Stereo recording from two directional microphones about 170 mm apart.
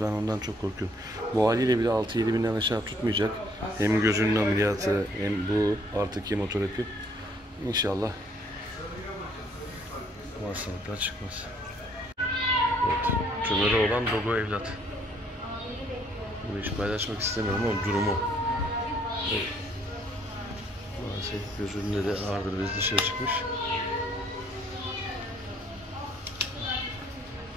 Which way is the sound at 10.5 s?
10° right (ahead or behind).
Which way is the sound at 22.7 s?
10° right (ahead or behind).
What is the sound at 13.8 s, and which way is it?
Speech, 10° right (ahead or behind).